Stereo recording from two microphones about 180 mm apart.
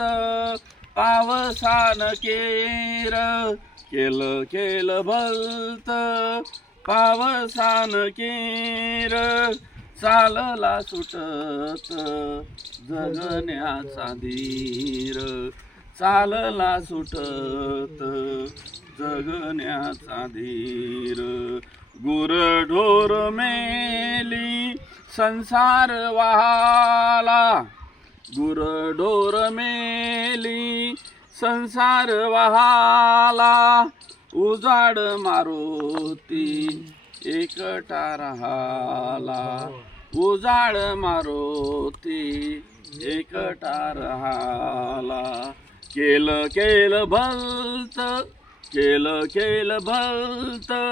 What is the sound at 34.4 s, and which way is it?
Speech, 20° right (ahead or behind).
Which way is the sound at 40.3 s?
5° left (ahead or behind).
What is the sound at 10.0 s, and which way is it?
Cricket, 5° left (ahead or behind).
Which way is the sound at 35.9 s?
5° right (ahead or behind).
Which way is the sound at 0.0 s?
5° left (ahead or behind).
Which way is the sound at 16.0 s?
5° left (ahead or behind).